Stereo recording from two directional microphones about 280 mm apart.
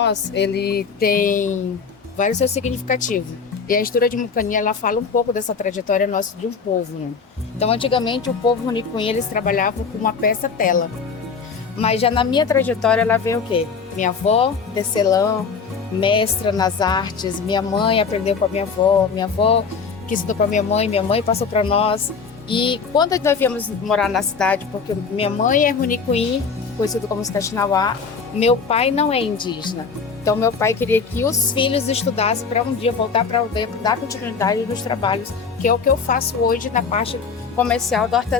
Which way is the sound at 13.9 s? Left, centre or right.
Left.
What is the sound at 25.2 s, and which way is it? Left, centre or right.
Speech, left.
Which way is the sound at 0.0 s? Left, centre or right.
Left.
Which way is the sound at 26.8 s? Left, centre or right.
Centre.